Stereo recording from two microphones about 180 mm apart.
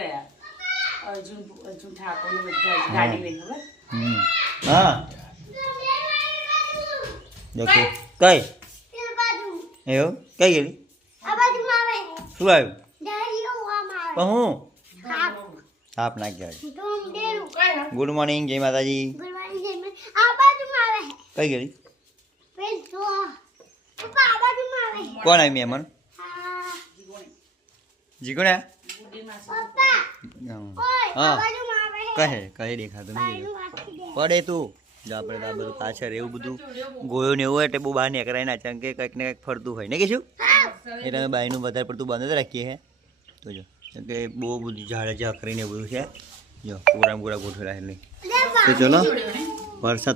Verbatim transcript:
અર્જુન અર્જુન ઠાકોર ને બધા ગાડી લઈ ખબર હમ હા જોકે કઈ એયો કઈ ગઈ આ બાજુ માં આવે શું આવ્યું ડાળીઓ આમાં આવે કહું સાપ સાપ ના ગયા ગુડ મોર્નિંગ જય માતાજી ગુડ મોર્નિંગ જય આ બાજુ માં આવે કઈ ગઈ પેલ તો આ બાજુ માં આવે કોણ આવી મહેમાન હા જીગોણે પપ્પા હા કહે કહે દેખાતું નહીં પડે તું જો આપણે આ બધું પાછળ એવું બધું ગોળો ને એવું એટલે બહુ બહાર નીકળાય ના ચંકે કંઈક ને કંઈક ફરતું હોય ને કે શું એટલે અમે બાયનું વધારે પડતું બંધ જ રાખીએ હે તો જો કે બહુ બધું ઝાડ ઝાકરીને બધું છે જો પૂરા પૂરા ગોઠવેલા એટલે તો ચલો વરસાદ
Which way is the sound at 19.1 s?
15° right (ahead or behind).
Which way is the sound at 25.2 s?
25° left (ahead or behind).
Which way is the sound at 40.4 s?
45° right (ahead or behind).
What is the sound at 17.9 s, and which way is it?
Speech, centre (ahead or behind).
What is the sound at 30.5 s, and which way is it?
Speech, 15° left (ahead or behind).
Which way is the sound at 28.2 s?
10° left (ahead or behind).